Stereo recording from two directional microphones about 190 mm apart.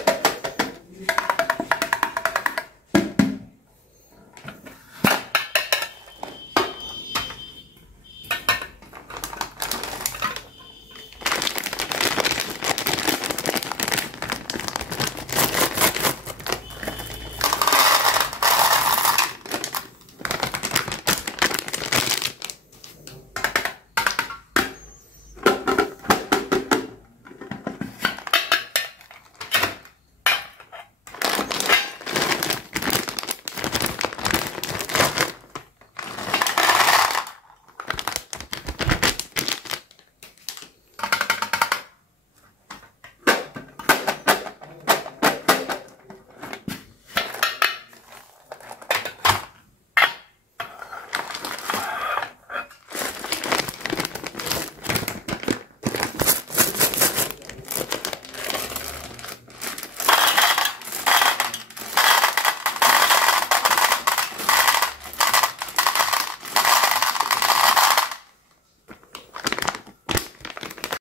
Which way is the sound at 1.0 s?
10° left (ahead or behind).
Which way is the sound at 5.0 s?
10° right (ahead or behind).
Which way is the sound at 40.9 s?
5° right (ahead or behind).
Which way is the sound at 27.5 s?
10° left (ahead or behind).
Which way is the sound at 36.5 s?
Centre (ahead or behind).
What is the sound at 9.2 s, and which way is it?
Typewriter, 20° right (ahead or behind).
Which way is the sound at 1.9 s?
20° right (ahead or behind).